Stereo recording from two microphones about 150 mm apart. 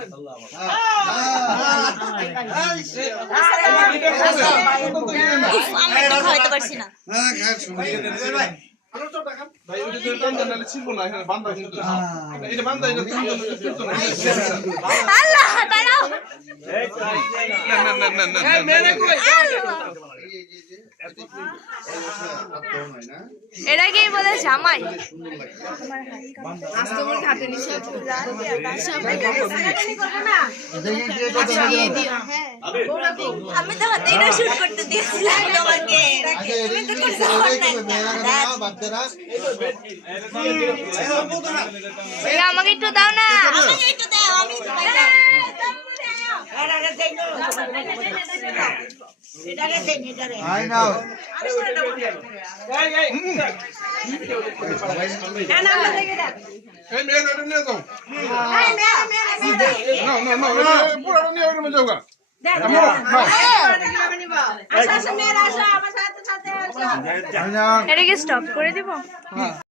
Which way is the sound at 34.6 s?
35° right (ahead or behind).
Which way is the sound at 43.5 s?
40° right (ahead or behind).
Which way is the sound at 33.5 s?
20° right (ahead or behind).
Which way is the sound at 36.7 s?
55° right (ahead or behind).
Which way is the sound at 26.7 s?
45° left (ahead or behind).